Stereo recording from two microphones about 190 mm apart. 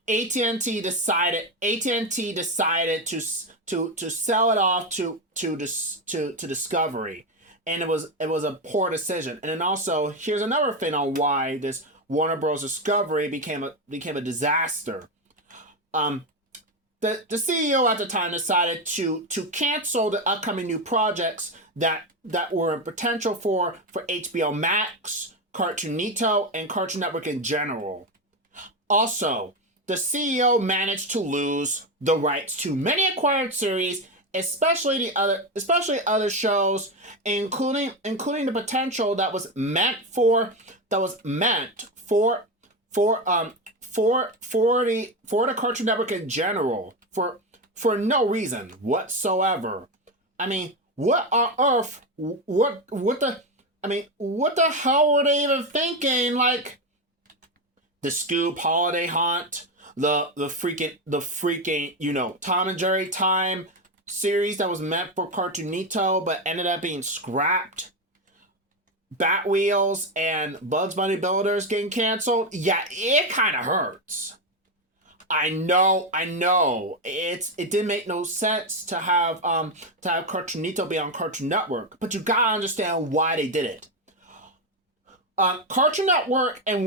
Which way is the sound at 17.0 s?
40° right (ahead or behind).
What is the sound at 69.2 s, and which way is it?
Speech, 40° right (ahead or behind).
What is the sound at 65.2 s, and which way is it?
Speech, 40° right (ahead or behind).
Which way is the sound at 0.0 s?
40° right (ahead or behind).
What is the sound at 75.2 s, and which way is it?
Speech, 40° right (ahead or behind).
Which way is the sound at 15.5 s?
40° right (ahead or behind).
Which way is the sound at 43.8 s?
40° right (ahead or behind).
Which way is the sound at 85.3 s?
40° right (ahead or behind).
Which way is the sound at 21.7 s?
40° right (ahead or behind).